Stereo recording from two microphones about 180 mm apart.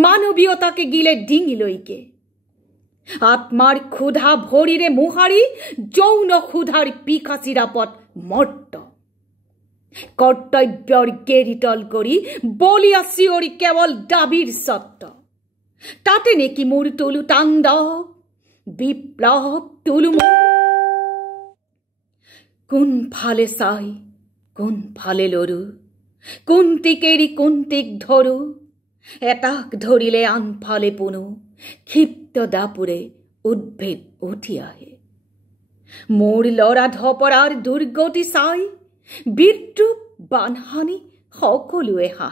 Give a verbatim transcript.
মানবীয়তাকে গিলে ডিঙি লইকে আত্মার ক্ষুধা ভরিরে মুহারি যৌন ক্ষুধার পিকা চিরাপট মর্ত কর্তব্যর গেরিটল করি বলিয়া চিঞরি কেবল দাবির সত্য তাতে নেকি মোর তুলু তাণ্ডৱ বিপ্লৱ তুলু কোন ফালে চাই কোন ফালে লৰু কোনটিকেৰি কোনটিক ধৰু এটাক ধৰিলে আনফালে পুনু ক্ষিপ্ত দাপুৰে উদ্ভেদ উঠি আহে মোৰ লৰা ধপৰাৰ দুৰ্গতি চাই বিদ্ৰুপ বানহানি সকলোৱে হাঁহে।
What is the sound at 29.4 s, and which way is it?
Speech, 5° left (ahead or behind).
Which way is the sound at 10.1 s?
10° left (ahead or behind).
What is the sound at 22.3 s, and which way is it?
A woman's voice, 10° left (ahead or behind).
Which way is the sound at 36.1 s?
10° left (ahead or behind).